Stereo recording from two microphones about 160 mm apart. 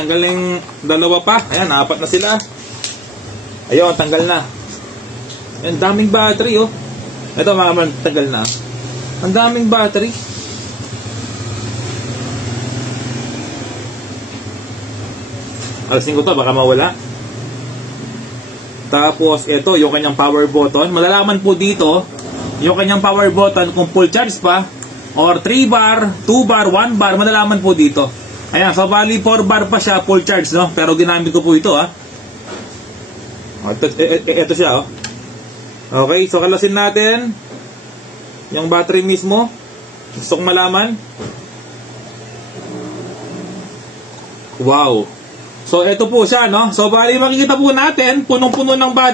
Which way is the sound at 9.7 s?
20° left (ahead or behind).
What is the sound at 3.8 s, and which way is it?
A man's voice, 20° left (ahead or behind).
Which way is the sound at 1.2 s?
15° left (ahead or behind).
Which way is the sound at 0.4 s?
20° right (ahead or behind).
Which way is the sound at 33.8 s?
20° left (ahead or behind).